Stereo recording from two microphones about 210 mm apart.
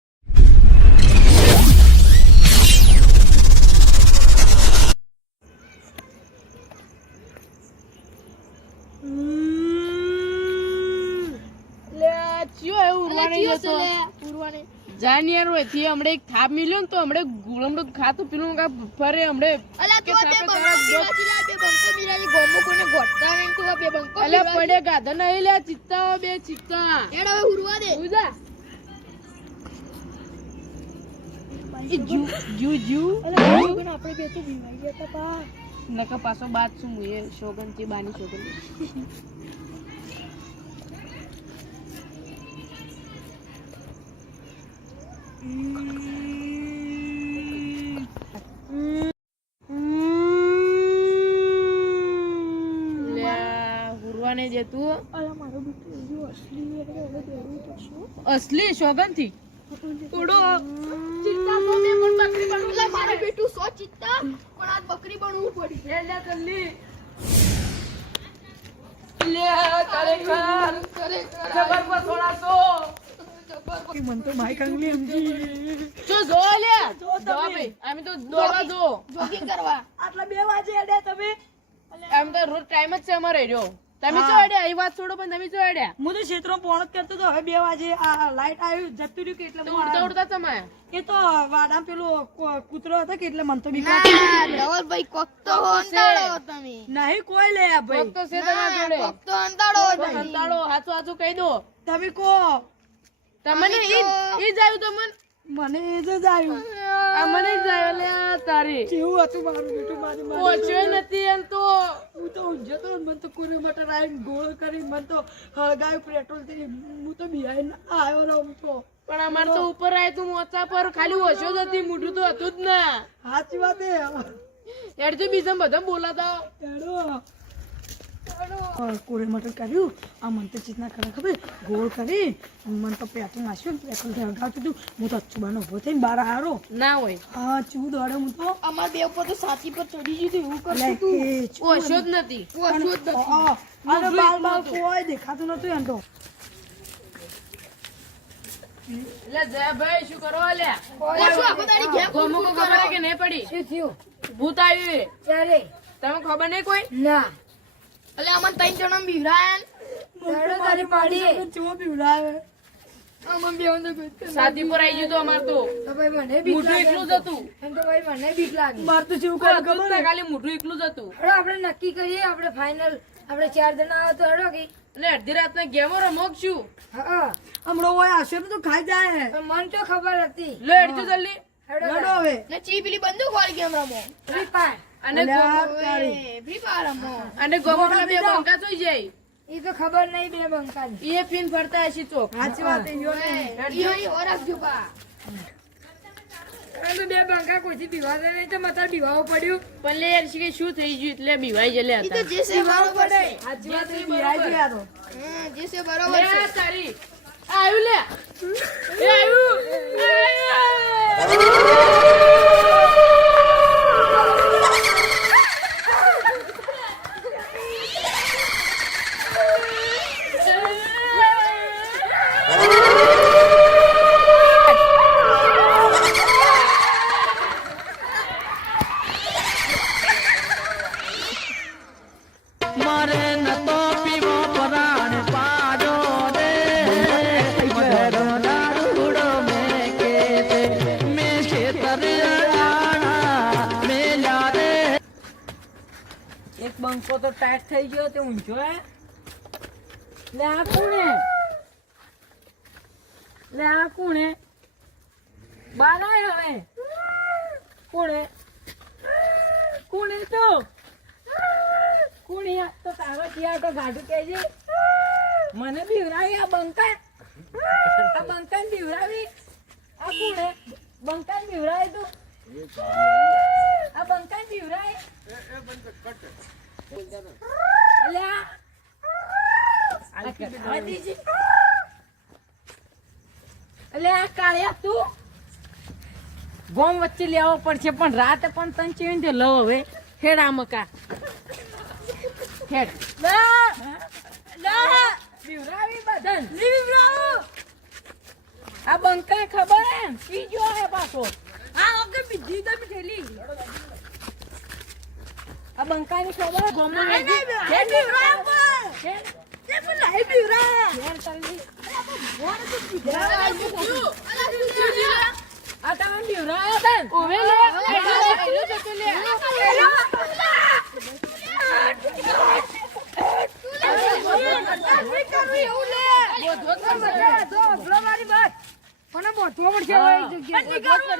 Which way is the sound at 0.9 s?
Centre (ahead or behind).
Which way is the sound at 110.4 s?
25° right (ahead or behind).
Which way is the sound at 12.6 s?
25° right (ahead or behind).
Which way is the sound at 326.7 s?
55° right (ahead or behind).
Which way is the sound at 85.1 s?
35° left (ahead or behind).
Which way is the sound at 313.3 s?
65° right (ahead or behind).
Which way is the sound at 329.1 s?
60° right (ahead or behind).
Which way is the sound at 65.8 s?
55° right (ahead or behind).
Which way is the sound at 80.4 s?
50° right (ahead or behind).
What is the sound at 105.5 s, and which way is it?
Speech, 50° right (ahead or behind).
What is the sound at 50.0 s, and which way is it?
Civil defense siren, 30° right (ahead or behind).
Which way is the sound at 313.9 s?
65° right (ahead or behind).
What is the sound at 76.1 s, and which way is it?
Speech, 45° right (ahead or behind).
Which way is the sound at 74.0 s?
45° right (ahead or behind).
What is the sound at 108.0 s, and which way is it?
Speech, 15° left (ahead or behind).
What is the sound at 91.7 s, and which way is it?
Speech, 65° right (ahead or behind).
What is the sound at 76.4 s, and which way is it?
A man's voice, 25° right (ahead or behind).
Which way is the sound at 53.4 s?
45° right (ahead or behind).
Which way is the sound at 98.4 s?
15° right (ahead or behind).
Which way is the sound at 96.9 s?
65° right (ahead or behind).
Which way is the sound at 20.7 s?
Centre (ahead or behind).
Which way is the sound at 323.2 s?
35° right (ahead or behind).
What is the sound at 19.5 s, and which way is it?
Speech, 35° right (ahead or behind).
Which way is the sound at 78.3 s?
25° right (ahead or behind).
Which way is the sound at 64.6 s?
30° right (ahead or behind).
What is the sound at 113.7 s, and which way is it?
Speech, 70° right (ahead or behind).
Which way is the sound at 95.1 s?
15° right (ahead or behind).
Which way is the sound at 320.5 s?
65° right (ahead or behind).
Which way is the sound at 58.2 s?
40° right (ahead or behind).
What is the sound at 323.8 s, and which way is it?
Chatter, 60° right (ahead or behind).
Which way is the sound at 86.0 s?
45° right (ahead or behind).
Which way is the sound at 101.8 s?
60° right (ahead or behind).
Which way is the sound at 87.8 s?
60° right (ahead or behind).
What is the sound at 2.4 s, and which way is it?
Music, centre (ahead or behind).